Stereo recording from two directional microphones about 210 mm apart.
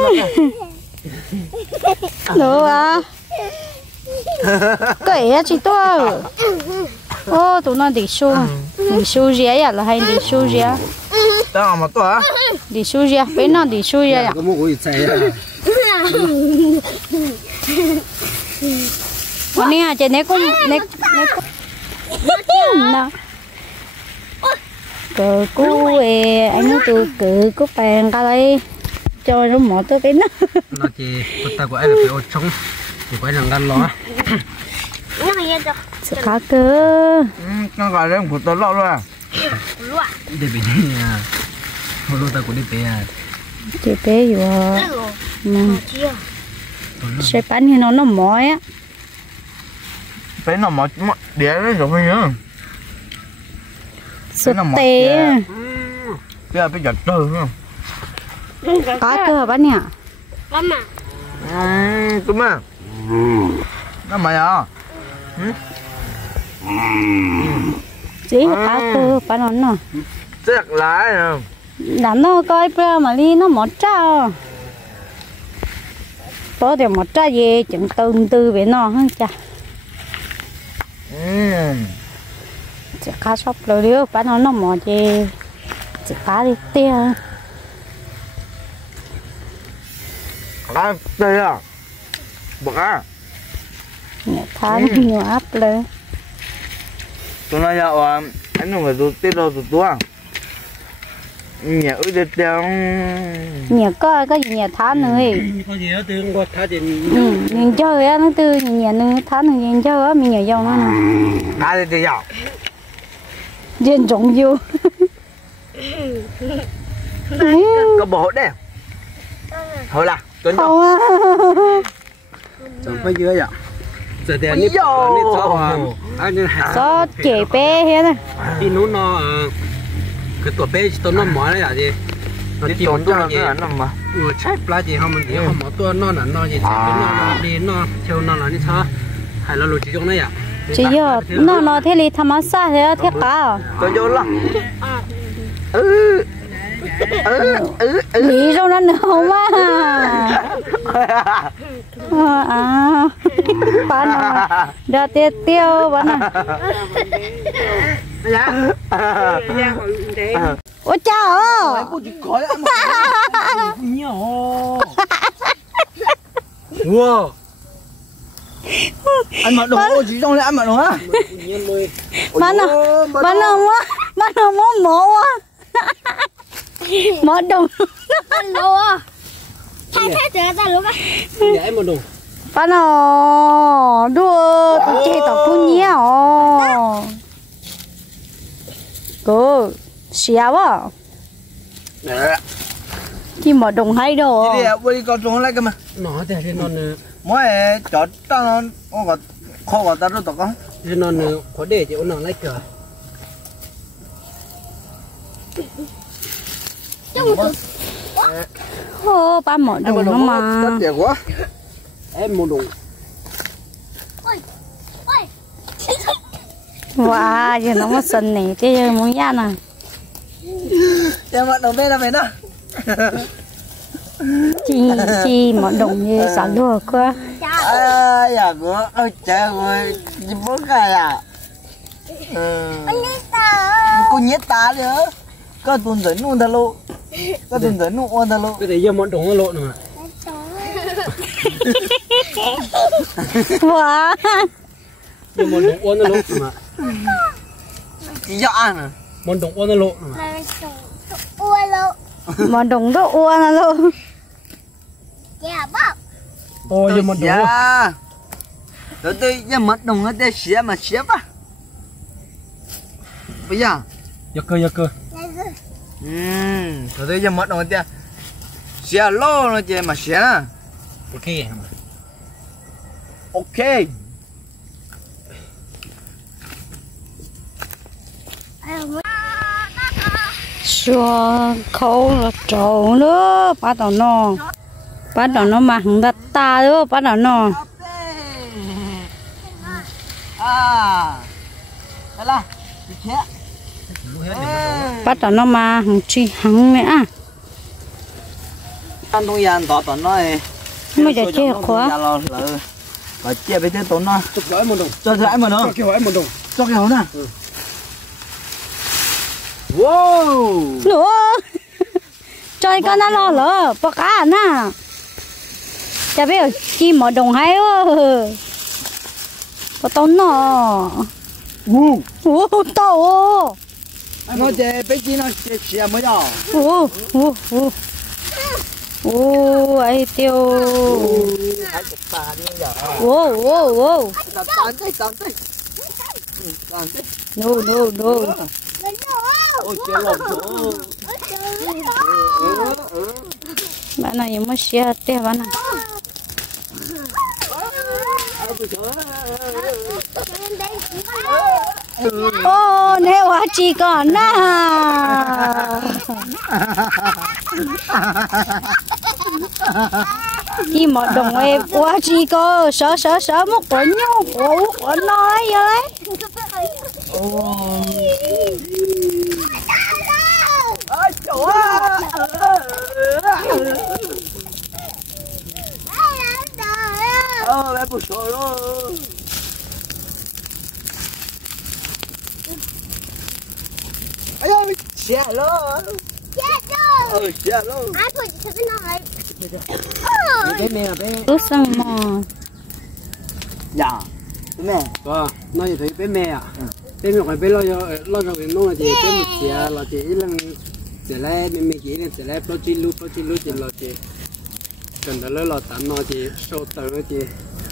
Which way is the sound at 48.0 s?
25° right (ahead or behind).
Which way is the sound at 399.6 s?
5° left (ahead or behind).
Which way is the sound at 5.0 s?
Centre (ahead or behind).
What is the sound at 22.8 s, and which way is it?
Speech, 20° right (ahead or behind).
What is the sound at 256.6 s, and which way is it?
Speech, 5° left (ahead or behind).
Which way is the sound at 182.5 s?
5° right (ahead or behind).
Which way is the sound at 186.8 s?
Centre (ahead or behind).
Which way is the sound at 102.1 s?
10° right (ahead or behind).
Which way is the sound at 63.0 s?
35° right (ahead or behind).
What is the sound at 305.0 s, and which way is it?
Speech, 15° left (ahead or behind).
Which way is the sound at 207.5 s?
40° left (ahead or behind).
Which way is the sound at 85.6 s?
35° right (ahead or behind).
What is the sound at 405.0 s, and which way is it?
Speech, 5° left (ahead or behind).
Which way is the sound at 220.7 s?
20° left (ahead or behind).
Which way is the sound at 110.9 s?
30° right (ahead or behind).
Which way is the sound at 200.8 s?
10° right (ahead or behind).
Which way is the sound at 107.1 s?
10° right (ahead or behind).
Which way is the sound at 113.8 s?
15° right (ahead or behind).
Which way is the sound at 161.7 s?
5° right (ahead or behind).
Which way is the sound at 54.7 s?
30° right (ahead or behind).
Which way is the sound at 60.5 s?
40° right (ahead or behind).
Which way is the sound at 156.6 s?
30° right (ahead or behind).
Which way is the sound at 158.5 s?
10° right (ahead or behind).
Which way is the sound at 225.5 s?
15° left (ahead or behind).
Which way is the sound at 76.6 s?
15° right (ahead or behind).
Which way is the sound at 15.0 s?
15° left (ahead or behind).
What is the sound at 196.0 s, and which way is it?
Speech, 15° right (ahead or behind).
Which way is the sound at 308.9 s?
10° left (ahead or behind).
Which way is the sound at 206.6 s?
30° left (ahead or behind).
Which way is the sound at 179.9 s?
25° left (ahead or behind).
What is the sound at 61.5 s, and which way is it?
Cattle, 10° right (ahead or behind).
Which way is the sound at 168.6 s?
Centre (ahead or behind).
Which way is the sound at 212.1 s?
20° right (ahead or behind).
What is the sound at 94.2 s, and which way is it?
Speech, 15° right (ahead or behind).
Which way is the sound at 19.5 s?
Centre (ahead or behind).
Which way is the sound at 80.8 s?
15° right (ahead or behind).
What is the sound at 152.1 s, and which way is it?
Speech, 15° right (ahead or behind).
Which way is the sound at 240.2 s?
5° left (ahead or behind).